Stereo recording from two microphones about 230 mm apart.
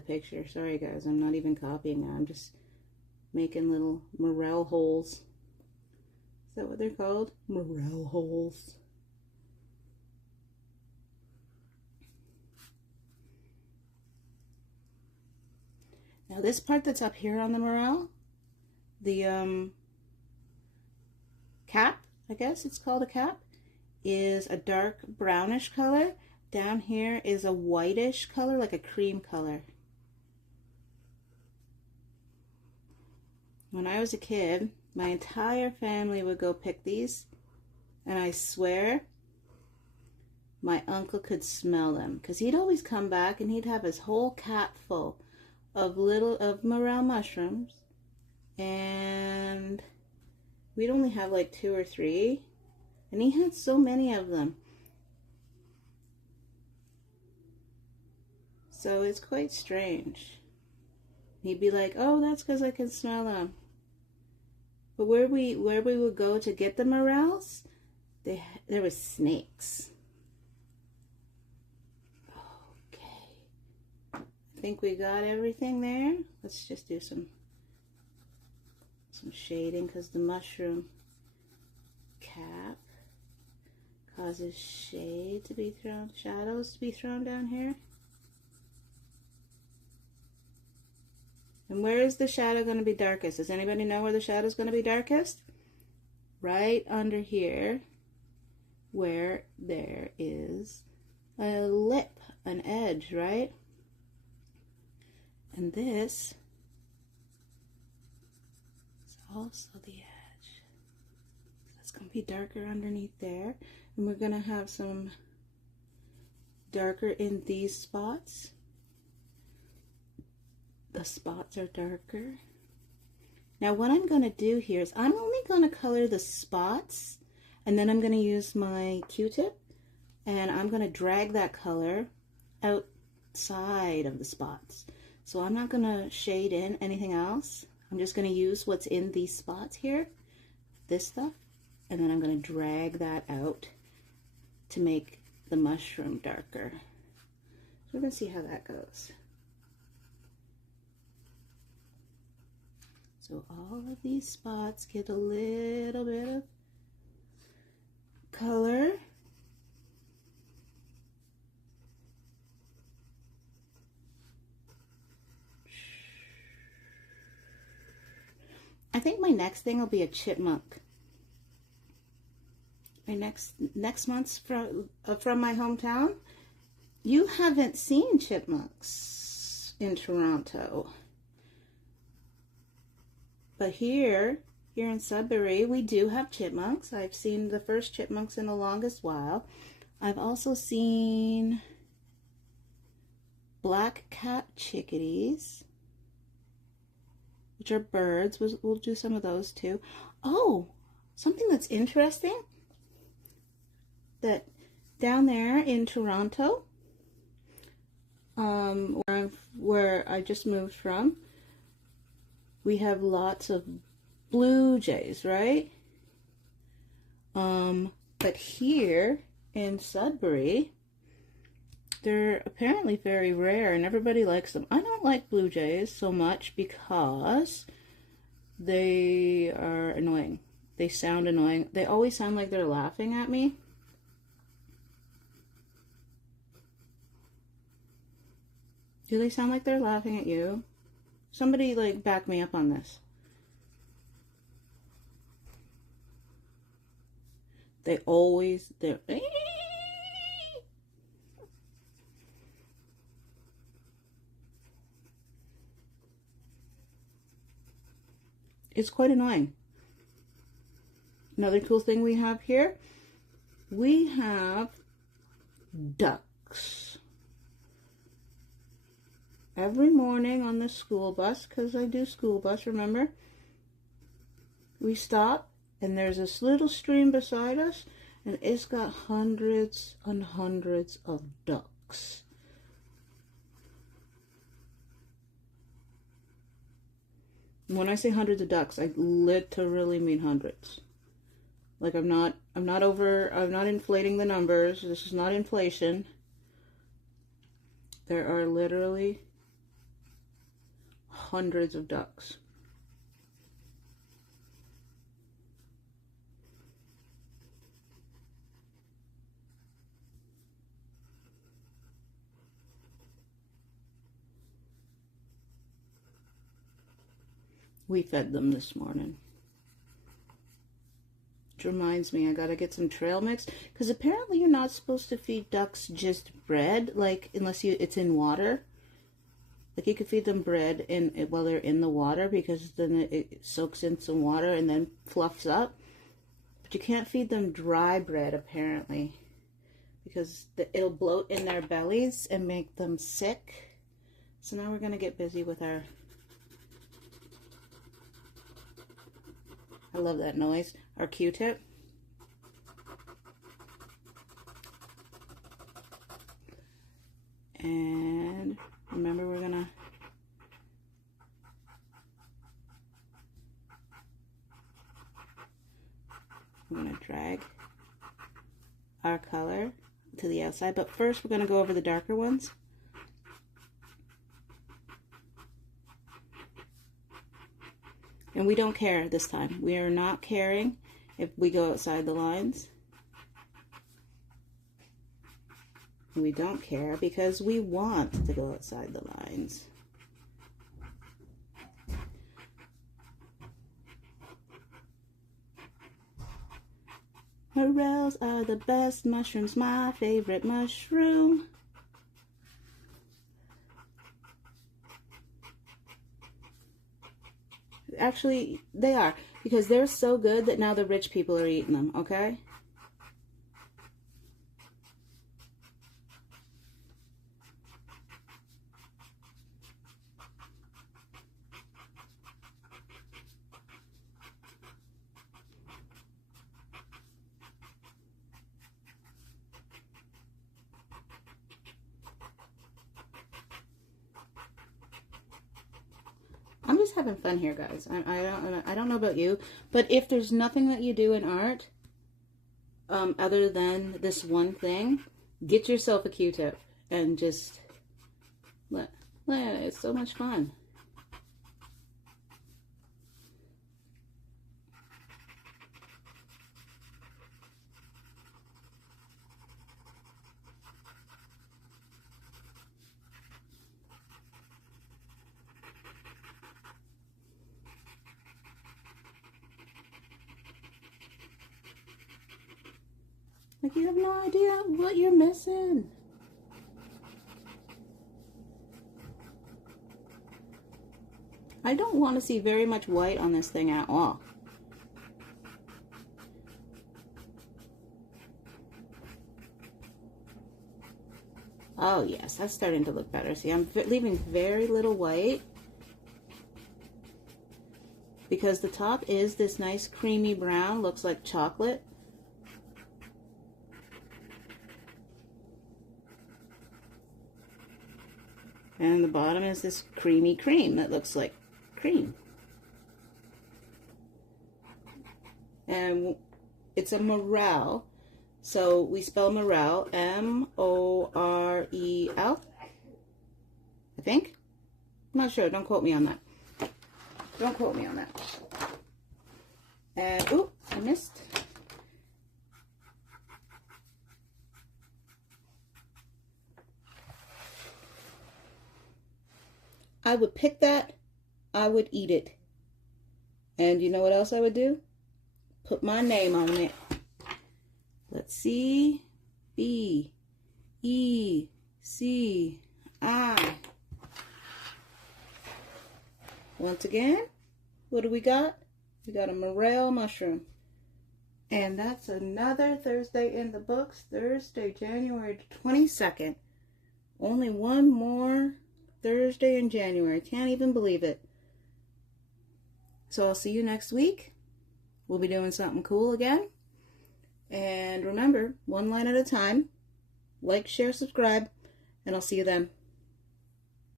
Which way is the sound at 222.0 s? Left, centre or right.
Left.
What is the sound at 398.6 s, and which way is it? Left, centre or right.
Speech, left.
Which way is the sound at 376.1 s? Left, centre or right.
Centre.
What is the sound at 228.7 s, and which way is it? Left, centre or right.
Speech, left.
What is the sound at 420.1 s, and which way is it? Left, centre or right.
Writing, centre.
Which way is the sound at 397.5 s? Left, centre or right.
Left.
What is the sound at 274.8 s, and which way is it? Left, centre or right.
Speech, left.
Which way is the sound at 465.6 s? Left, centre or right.
Centre.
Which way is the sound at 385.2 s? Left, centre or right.
Centre.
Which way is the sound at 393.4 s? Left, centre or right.
Centre.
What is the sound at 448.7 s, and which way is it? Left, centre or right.
Speech, left.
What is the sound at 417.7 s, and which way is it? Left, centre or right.
Chicken, centre.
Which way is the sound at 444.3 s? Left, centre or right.
Left.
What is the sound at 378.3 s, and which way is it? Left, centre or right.
Speech, left.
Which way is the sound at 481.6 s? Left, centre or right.
Left.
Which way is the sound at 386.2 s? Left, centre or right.
Left.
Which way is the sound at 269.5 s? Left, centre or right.
Left.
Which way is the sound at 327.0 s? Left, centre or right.
Left.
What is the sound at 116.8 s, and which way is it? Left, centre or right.
Speech, left.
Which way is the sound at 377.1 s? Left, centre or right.
Centre.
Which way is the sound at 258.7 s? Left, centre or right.
Left.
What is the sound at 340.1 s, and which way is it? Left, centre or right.
Speech, left.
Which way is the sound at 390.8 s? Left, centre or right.
Centre.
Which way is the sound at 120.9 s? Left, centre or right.
Left.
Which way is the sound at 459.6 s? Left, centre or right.
Centre.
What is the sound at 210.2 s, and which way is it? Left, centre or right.
Speech, left.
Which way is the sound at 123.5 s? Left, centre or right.
Left.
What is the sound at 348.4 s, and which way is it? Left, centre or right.
Rub, centre.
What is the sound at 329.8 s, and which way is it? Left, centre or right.
Speech, left.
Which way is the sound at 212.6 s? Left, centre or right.
Left.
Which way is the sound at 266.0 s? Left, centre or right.
Left.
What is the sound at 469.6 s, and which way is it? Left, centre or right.
Pant, centre.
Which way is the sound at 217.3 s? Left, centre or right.
Left.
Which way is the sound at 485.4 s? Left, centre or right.
Centre.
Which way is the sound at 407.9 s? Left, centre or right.
Left.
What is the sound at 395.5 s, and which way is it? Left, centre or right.
Writing, centre.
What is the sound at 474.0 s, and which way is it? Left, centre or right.
Speech, left.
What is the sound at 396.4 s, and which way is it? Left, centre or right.
Pant, centre.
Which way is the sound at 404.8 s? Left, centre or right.
Centre.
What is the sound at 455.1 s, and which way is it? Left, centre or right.
Pant, centre.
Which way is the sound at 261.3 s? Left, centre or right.
Left.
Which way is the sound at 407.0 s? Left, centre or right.
Centre.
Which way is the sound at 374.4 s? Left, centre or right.
Centre.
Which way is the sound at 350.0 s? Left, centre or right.
Left.